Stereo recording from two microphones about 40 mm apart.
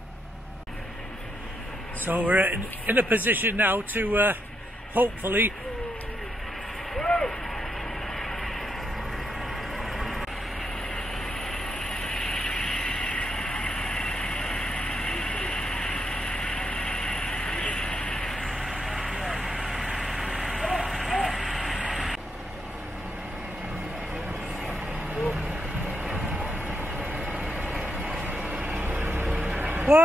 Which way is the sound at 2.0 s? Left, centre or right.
Right.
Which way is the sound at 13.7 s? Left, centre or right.
Centre.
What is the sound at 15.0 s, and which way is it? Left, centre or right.
Vehicle, centre.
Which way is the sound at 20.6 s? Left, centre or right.
Centre.